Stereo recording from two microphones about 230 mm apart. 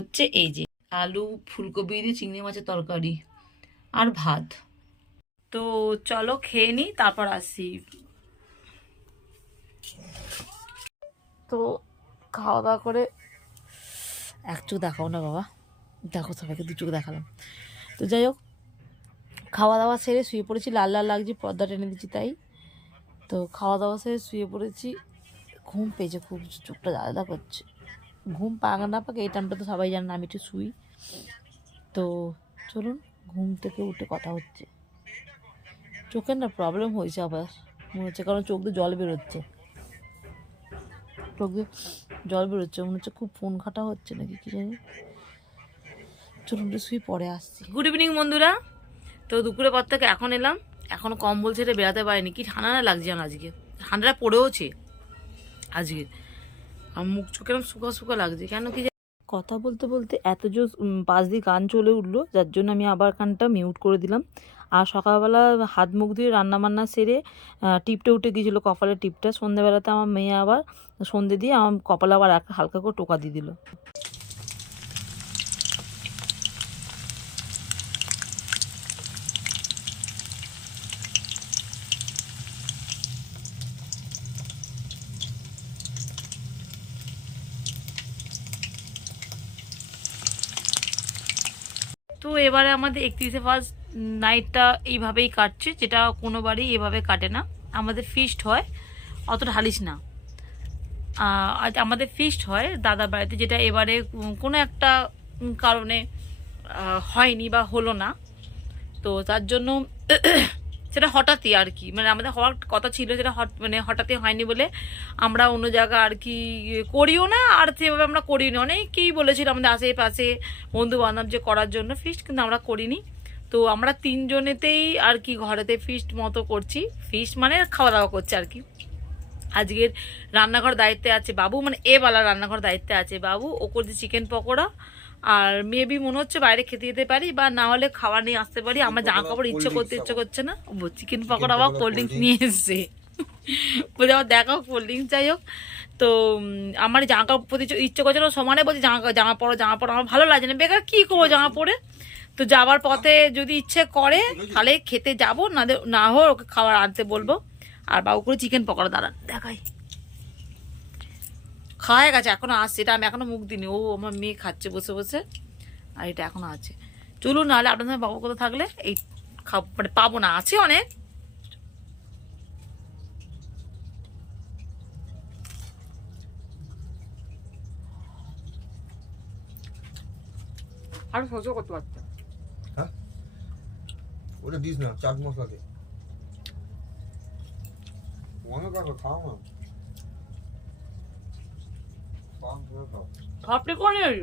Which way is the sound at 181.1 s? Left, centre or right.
Centre.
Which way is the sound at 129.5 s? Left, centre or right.
Centre.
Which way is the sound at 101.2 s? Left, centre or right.
Centre.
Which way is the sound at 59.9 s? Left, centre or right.
Centre.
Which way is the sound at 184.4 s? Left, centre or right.
Right.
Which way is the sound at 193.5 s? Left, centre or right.
Centre.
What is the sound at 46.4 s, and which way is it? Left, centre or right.
Speech, centre.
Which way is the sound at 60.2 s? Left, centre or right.
Left.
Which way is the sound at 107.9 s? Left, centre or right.
Centre.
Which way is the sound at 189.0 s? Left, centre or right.
Right.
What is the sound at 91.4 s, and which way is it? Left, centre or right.
A woman's voice, centre.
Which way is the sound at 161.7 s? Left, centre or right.
Centre.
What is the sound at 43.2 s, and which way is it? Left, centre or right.
Speech, centre.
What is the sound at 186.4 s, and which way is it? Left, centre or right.
Squish, centre.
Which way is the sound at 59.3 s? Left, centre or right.
Left.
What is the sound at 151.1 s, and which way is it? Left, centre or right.
A woman's voice, centre.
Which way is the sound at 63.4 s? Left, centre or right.
Left.